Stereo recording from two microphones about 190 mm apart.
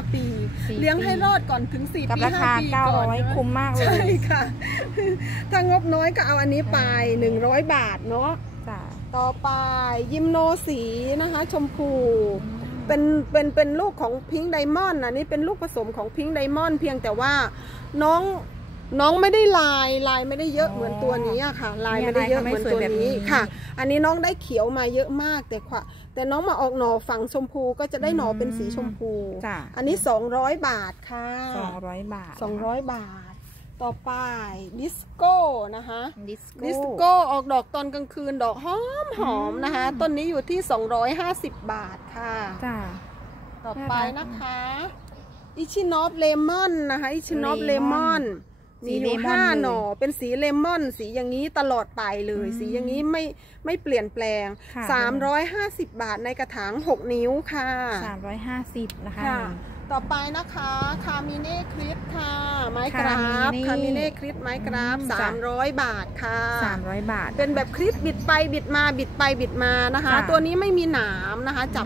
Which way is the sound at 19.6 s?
25° left (ahead or behind).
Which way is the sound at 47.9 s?
10° left (ahead or behind).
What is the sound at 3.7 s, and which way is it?
Speech, 60° left (ahead or behind).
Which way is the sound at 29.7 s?
20° left (ahead or behind).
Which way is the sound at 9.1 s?
30° left (ahead or behind).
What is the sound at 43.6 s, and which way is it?
A woman's voice, 20° left (ahead or behind).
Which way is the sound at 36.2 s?
5° left (ahead or behind).